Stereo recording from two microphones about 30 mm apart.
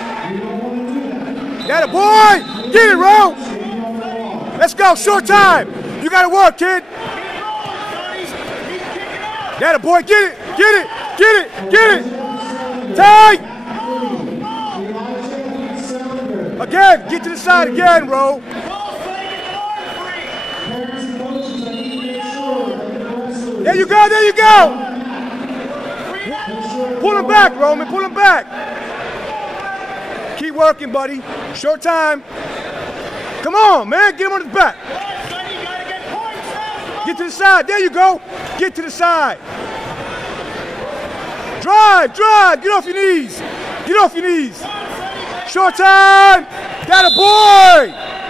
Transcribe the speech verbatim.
That a boy! Get it, Ro! Let's go, short time! You gotta work, kid! That a boy, get it! Get it! Get it! Get it! Tight! Again, get to the side again, Ro! There you go, there you go! Pull him back, Roman, pull him back! Keep working, buddy. Short time. Come on, man. Get him on his back. Get to the side. There you go. Get to the side. Drive, drive. Get off your knees. Get off your knees. Short time. That a boy.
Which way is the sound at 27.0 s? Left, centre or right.
Left.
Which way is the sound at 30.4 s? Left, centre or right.
Centre.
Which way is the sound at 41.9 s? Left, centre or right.
Left.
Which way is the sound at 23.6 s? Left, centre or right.
Left.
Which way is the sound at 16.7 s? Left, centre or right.
Left.